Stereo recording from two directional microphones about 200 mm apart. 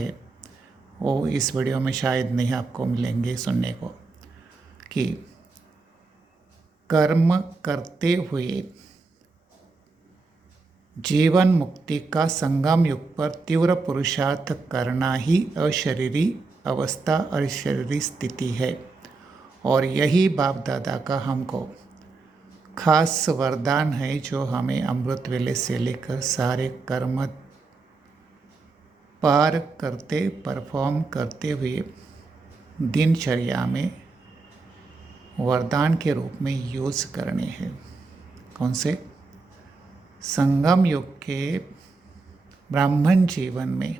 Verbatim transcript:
वो इस वीडियो में शायद नहीं आपको मिलेंगे सुनने को, कि कर्म करते हुए जीवन मुक्ति का संगम युग पर तीव्र पुरुषार्थ करना ही अशरीरी अवस्था और शरीरी स्थिति है। और यही बाप दादा का हमको खास वरदान है, जो हमें अमृत वेले से लेकर सारे कर्म पार करते परफॉर्म करते हुए दिनचर्या में वरदान के रूप में यूज़ करने हैं। कौन से? संगम युग के ब्राह्मण जीवन में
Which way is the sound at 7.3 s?
15° right (ahead or behind).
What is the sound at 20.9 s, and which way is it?
Speech, 15° right (ahead or behind).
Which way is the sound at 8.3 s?
15° right (ahead or behind).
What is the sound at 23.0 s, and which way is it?
Speech, 15° right (ahead or behind).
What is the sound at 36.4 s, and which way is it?
Speech, 15° right (ahead or behind).